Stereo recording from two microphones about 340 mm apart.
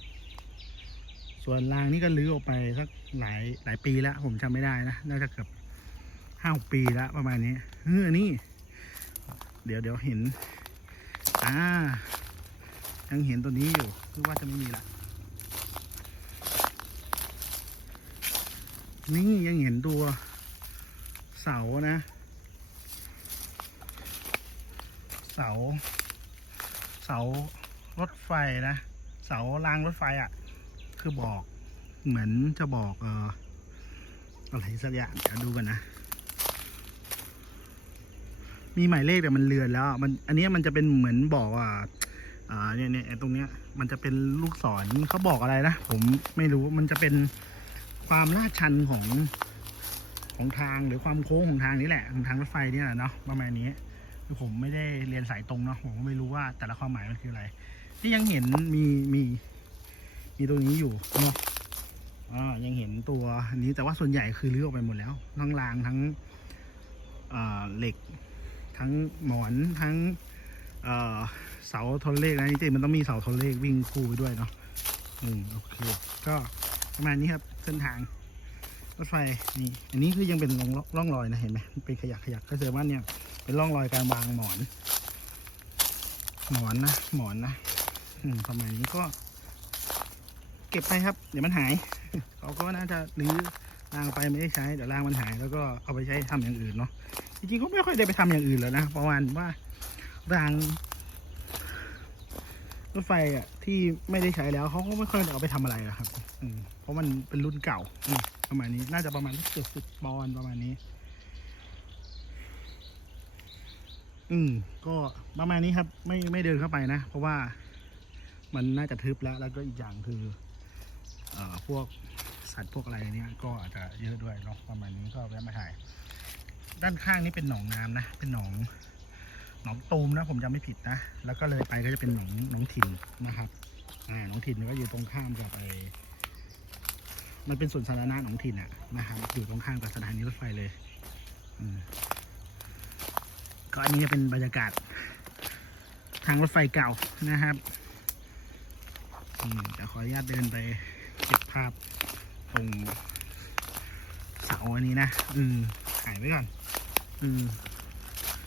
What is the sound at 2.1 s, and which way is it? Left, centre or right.
Speech, left.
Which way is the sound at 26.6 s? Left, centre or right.
Centre.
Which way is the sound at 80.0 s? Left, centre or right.
Centre.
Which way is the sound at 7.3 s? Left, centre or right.
Left.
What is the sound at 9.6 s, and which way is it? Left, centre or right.
Speech, left.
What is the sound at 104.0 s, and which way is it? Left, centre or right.
Speech, centre.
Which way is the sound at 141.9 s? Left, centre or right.
Centre.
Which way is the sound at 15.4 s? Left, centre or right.
Centre.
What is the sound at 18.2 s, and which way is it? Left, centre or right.
Walk, centre.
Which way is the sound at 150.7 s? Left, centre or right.
Centre.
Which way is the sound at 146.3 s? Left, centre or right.
Left.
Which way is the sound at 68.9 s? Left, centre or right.
Left.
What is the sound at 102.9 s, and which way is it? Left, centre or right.
Speech, centre.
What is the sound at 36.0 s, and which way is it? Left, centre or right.
Walk, centre.